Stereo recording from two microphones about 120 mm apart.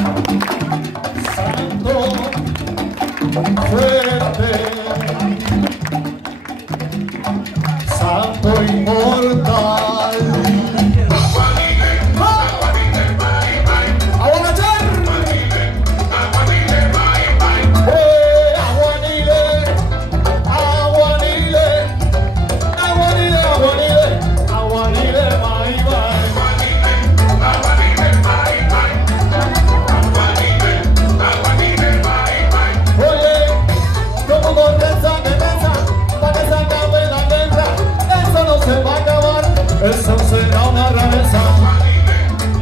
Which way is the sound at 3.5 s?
30° left (ahead or behind).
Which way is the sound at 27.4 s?
30° left (ahead or behind).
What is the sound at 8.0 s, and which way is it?
Music, 30° left (ahead or behind).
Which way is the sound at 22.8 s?
30° left (ahead or behind).